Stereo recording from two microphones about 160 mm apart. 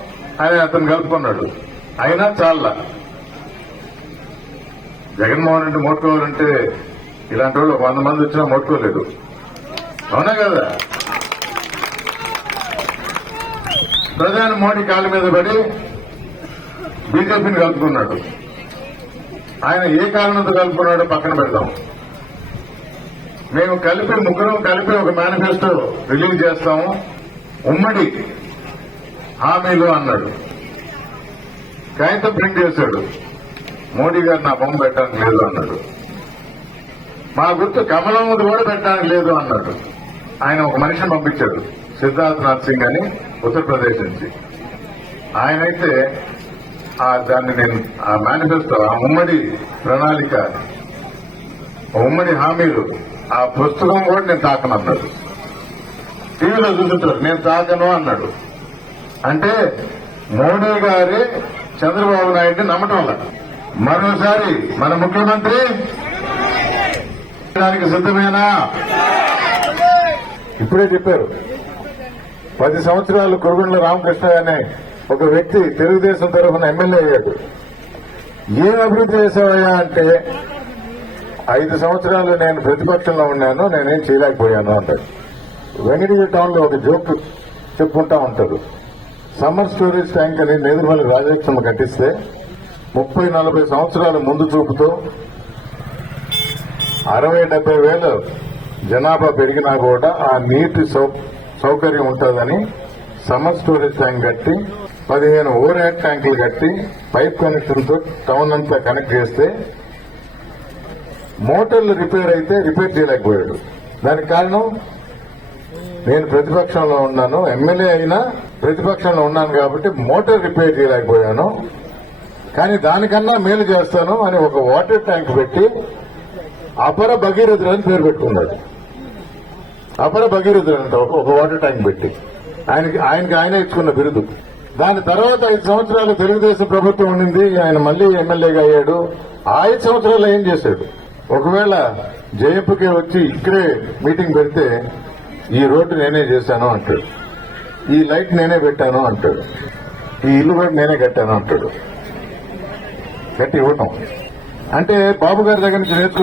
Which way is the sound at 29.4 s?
Centre (ahead or behind).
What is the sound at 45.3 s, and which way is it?
A man's voice, centre (ahead or behind).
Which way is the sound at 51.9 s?
Centre (ahead or behind).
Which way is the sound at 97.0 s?
15° left (ahead or behind).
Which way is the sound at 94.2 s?
15° left (ahead or behind).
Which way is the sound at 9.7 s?
Centre (ahead or behind).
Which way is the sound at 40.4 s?
Centre (ahead or behind).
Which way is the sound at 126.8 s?
10° left (ahead or behind).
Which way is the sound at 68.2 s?
10° left (ahead or behind).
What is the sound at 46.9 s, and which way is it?
A man's voice, centre (ahead or behind).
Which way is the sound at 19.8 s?
Centre (ahead or behind).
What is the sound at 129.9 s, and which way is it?
A man's voice, 15° left (ahead or behind).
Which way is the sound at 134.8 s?
15° left (ahead or behind).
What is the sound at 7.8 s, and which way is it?
A man's voice, 5° right (ahead or behind).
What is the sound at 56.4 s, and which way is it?
A man's voice, centre (ahead or behind).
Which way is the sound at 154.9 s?
15° left (ahead or behind).